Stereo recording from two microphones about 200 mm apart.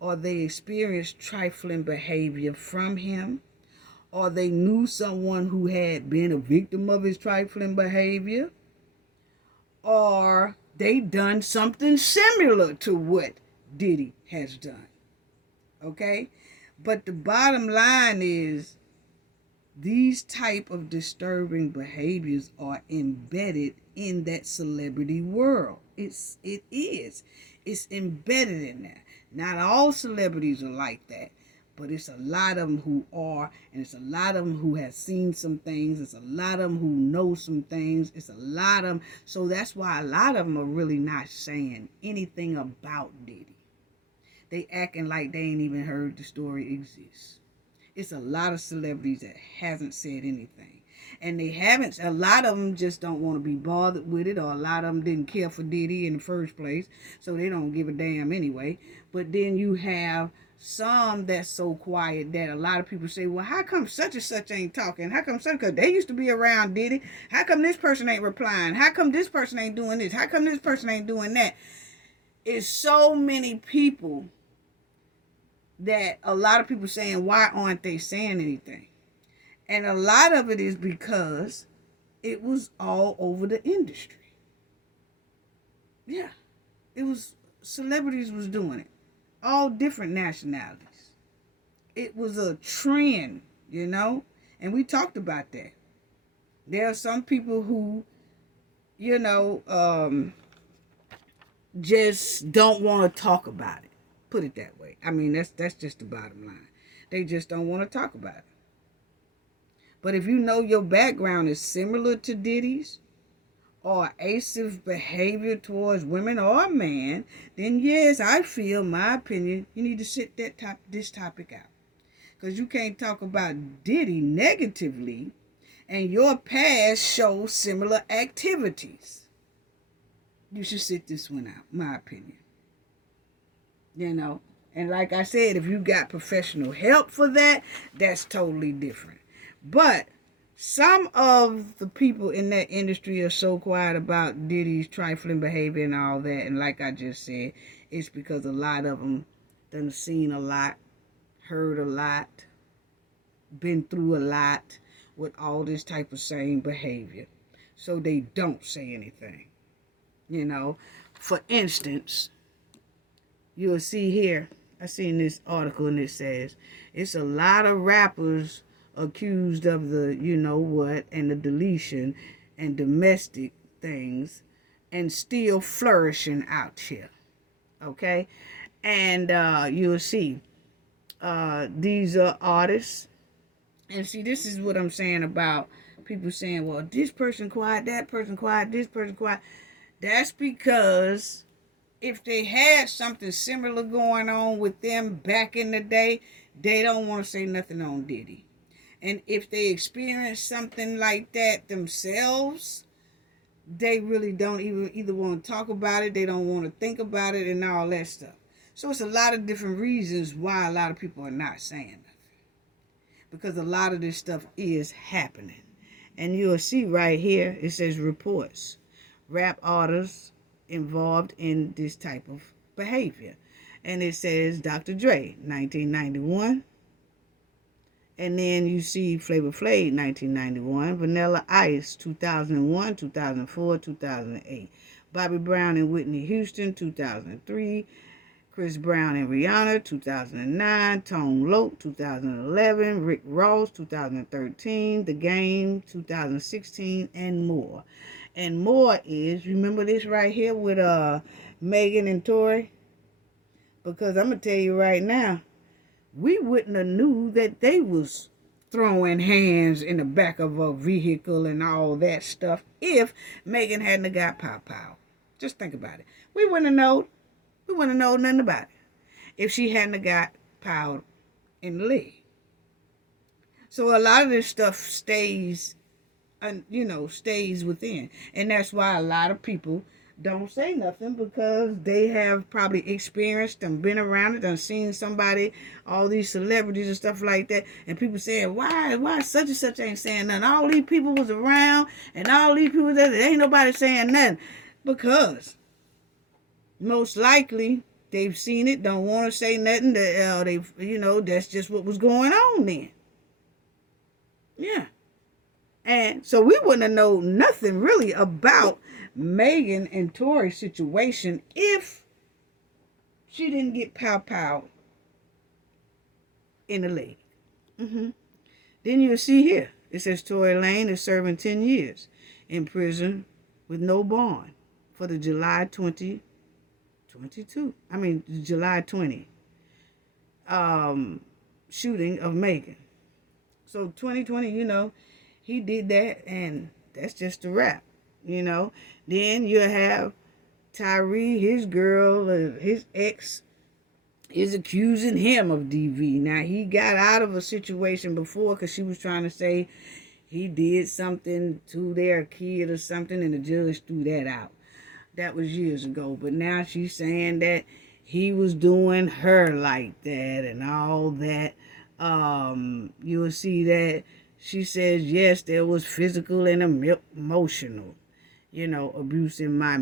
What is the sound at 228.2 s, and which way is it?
Speech, 50° right (ahead or behind).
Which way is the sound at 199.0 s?
55° right (ahead or behind).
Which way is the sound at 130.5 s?
55° right (ahead or behind).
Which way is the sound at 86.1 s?
55° right (ahead or behind).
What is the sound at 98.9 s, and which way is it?
Speech, 55° right (ahead or behind).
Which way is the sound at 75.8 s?
60° right (ahead or behind).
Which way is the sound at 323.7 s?
55° right (ahead or behind).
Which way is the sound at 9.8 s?
60° right (ahead or behind).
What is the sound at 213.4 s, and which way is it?
Speech, 55° right (ahead or behind).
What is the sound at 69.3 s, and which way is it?
Speech, 60° right (ahead or behind).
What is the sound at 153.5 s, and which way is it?
Speech, 55° right (ahead or behind).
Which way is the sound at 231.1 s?
50° right (ahead or behind).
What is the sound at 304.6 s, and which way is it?
Speech, 55° right (ahead or behind).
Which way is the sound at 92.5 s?
55° right (ahead or behind).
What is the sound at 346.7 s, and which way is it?
Speech, 60° right (ahead or behind).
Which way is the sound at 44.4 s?
60° right (ahead or behind).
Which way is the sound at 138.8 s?
60° right (ahead or behind).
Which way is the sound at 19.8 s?
55° right (ahead or behind).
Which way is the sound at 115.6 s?
55° right (ahead or behind).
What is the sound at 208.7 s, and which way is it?
Speech, 55° right (ahead or behind).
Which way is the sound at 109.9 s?
55° right (ahead or behind).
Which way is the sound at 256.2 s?
55° right (ahead or behind).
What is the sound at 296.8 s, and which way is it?
Speech, 55° right (ahead or behind).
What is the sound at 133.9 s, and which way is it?
Speech, 55° right (ahead or behind).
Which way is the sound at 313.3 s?
55° right (ahead or behind).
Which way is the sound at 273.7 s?
55° right (ahead or behind).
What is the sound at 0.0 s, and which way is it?
Speech, 60° right (ahead or behind).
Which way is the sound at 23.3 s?
55° right (ahead or behind).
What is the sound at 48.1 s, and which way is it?
Speech, 55° right (ahead or behind).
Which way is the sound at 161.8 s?
55° right (ahead or behind).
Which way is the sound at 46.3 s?
55° right (ahead or behind).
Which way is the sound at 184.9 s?
55° right (ahead or behind).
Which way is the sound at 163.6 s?
55° right (ahead or behind).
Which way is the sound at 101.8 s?
60° right (ahead or behind).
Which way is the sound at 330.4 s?
55° right (ahead or behind).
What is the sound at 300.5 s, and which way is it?
Speech, 60° right (ahead or behind).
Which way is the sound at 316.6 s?
50° right (ahead or behind).